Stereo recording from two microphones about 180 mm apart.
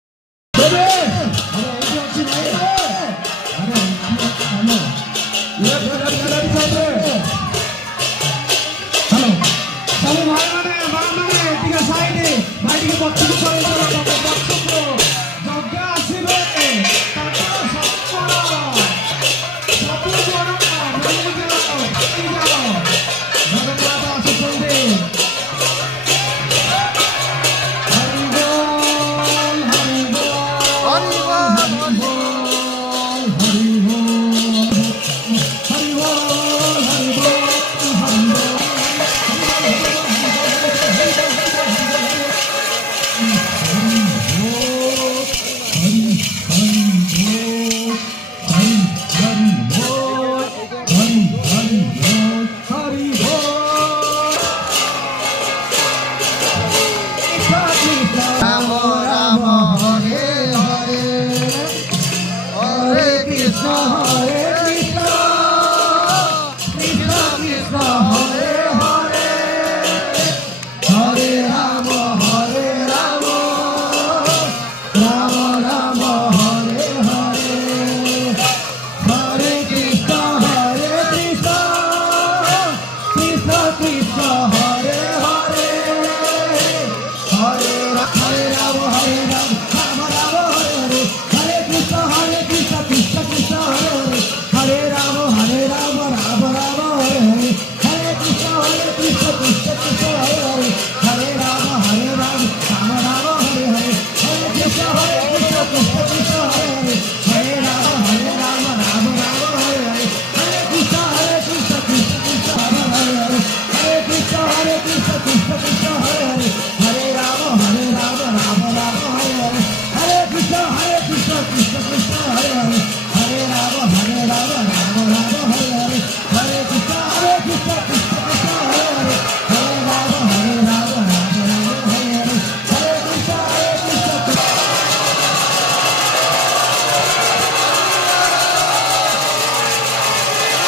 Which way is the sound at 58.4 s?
10° left (ahead or behind).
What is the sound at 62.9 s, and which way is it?
Music, 15° left (ahead or behind).